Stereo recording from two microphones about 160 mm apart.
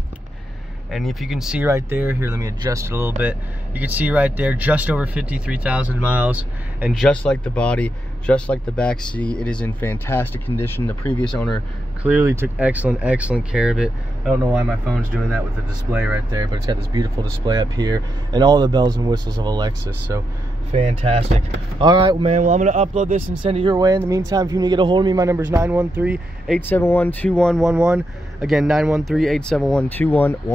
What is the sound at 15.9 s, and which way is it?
Speech, 10° right (ahead or behind).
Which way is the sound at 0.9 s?
Centre (ahead or behind).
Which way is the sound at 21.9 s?
30° right (ahead or behind).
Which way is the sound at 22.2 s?
50° right (ahead or behind).